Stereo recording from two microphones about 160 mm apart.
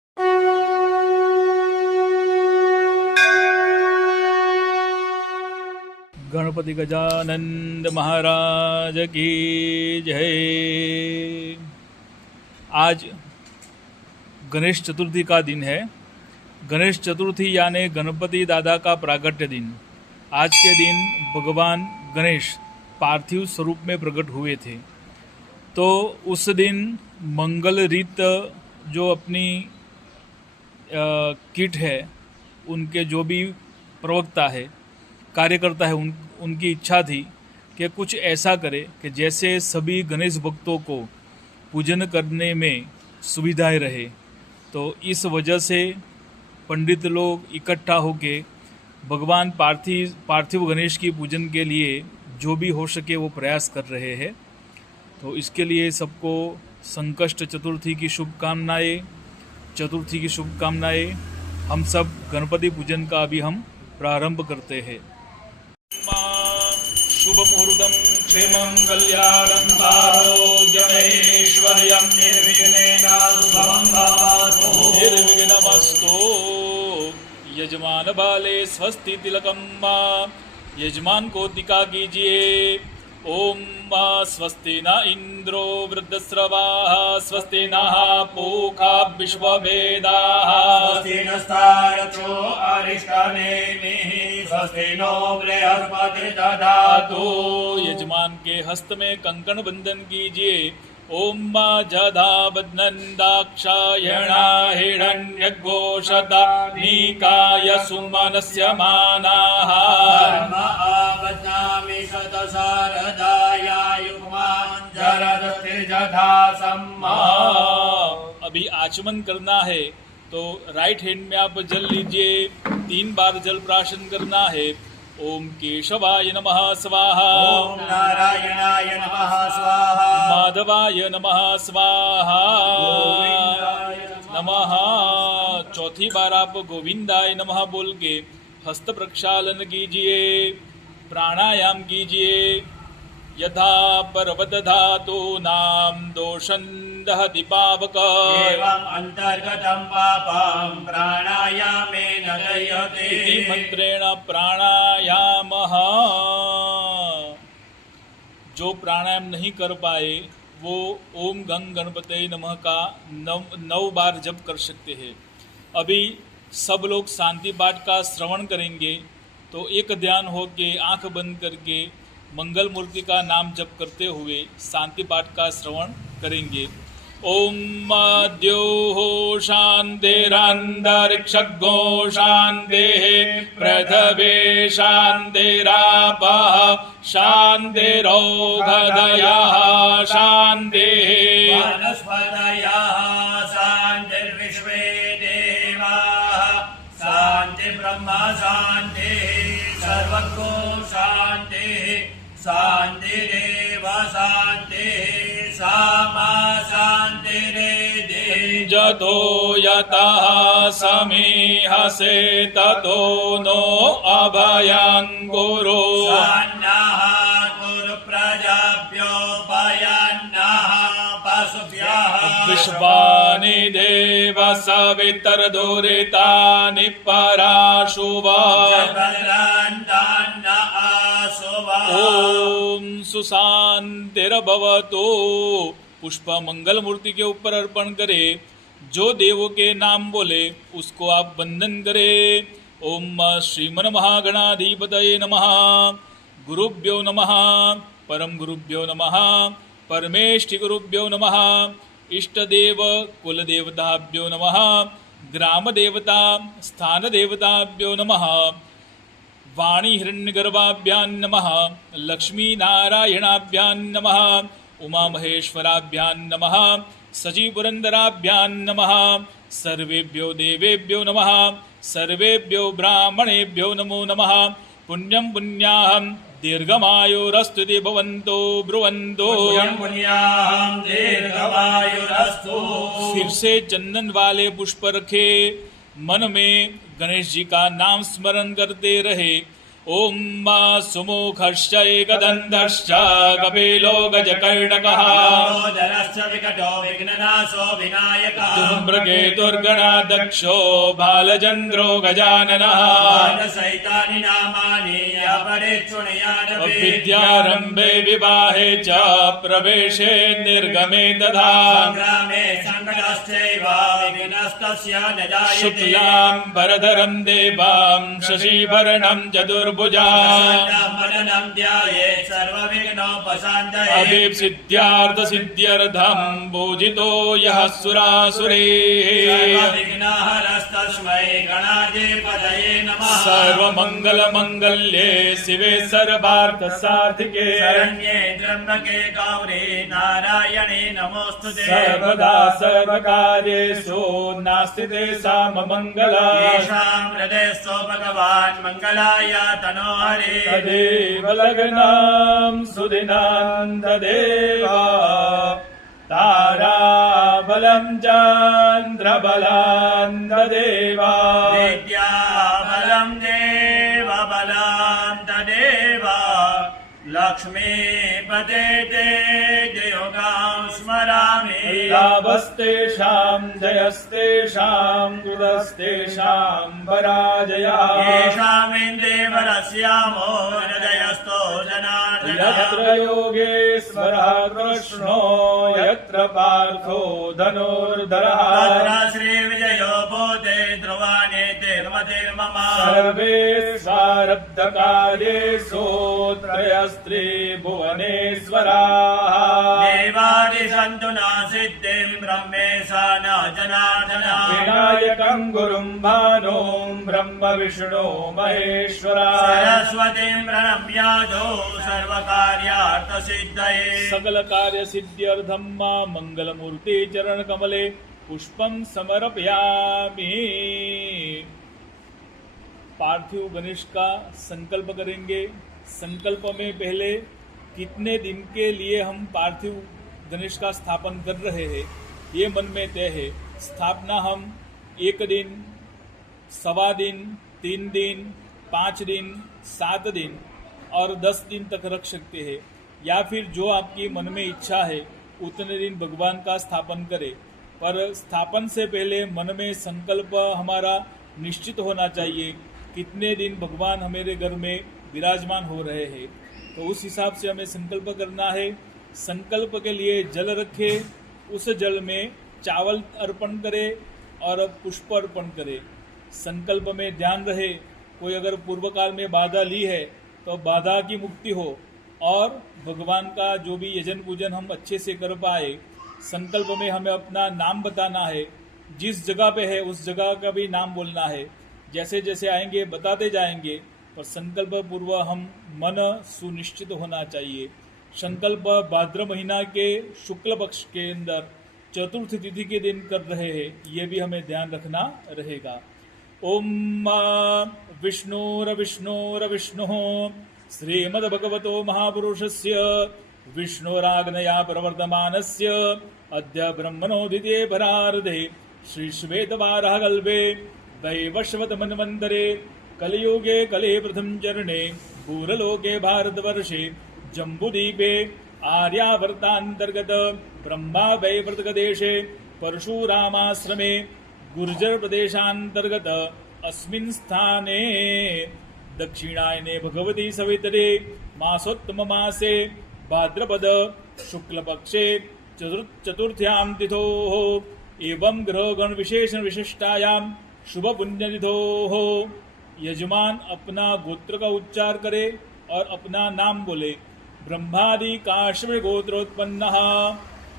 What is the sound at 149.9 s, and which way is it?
Mantra, 5° right (ahead or behind).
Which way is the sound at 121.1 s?
50° right (ahead or behind).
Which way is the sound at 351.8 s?
55° right (ahead or behind).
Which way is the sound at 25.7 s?
15° right (ahead or behind).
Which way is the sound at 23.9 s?
10° right (ahead or behind).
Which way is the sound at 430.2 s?
55° right (ahead or behind).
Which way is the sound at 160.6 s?
15° right (ahead or behind).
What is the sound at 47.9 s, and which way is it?
A man's voice, 15° right (ahead or behind).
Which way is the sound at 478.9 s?
55° right (ahead or behind).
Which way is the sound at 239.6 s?
55° right (ahead or behind).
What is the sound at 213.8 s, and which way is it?
Mantra, 60° right (ahead or behind).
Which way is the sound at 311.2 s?
55° right (ahead or behind).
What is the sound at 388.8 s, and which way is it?
Mantra, 10° left (ahead or behind).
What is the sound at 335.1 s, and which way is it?
Mantra, 50° right (ahead or behind).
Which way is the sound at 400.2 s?
30° right (ahead or behind).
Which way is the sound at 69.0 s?
20° left (ahead or behind).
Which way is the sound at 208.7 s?
55° right (ahead or behind).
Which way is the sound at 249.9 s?
50° right (ahead or behind).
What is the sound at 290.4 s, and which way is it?
Mantra, 55° right (ahead or behind).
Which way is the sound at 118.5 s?
50° right (ahead or behind).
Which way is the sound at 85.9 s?
60° right (ahead or behind).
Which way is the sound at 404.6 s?
55° right (ahead or behind).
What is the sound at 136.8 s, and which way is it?
Mantra, 50° right (ahead or behind).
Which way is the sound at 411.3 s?
30° right (ahead or behind).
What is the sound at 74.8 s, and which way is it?
Music, 15° left (ahead or behind).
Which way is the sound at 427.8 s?
55° right (ahead or behind).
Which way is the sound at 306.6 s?
50° right (ahead or behind).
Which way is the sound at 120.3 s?
15° right (ahead or behind).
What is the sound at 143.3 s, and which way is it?
A man's voice, 50° right (ahead or behind).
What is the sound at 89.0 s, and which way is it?
Mantra, 60° right (ahead or behind).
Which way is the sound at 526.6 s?
55° right (ahead or behind).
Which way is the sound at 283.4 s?
55° right (ahead or behind).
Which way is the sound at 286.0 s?
55° right (ahead or behind).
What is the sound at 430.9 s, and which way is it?
Speech, 55° right (ahead or behind).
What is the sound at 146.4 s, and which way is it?
Mantra, 60° right (ahead or behind).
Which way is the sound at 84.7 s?
55° right (ahead or behind).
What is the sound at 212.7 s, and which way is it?
Mantra, 15° right (ahead or behind).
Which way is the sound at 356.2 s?
55° right (ahead or behind).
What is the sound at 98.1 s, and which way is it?
Mantra, 55° right (ahead or behind).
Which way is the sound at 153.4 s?
55° right (ahead or behind).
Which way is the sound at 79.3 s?
50° right (ahead or behind).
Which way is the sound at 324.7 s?
55° right (ahead or behind).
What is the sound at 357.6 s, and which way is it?
Chant, 55° right (ahead or behind).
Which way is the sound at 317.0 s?
55° right (ahead or behind).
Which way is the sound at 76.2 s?
15° right (ahead or behind).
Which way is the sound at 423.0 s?
50° right (ahead or behind).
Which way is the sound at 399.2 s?
50° right (ahead or behind).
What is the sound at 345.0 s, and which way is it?
Mantra, 55° right (ahead or behind).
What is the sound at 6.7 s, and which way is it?
A man's voice, 15° right (ahead or behind).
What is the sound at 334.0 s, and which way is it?
Mantra, 55° right (ahead or behind).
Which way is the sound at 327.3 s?
55° right (ahead or behind).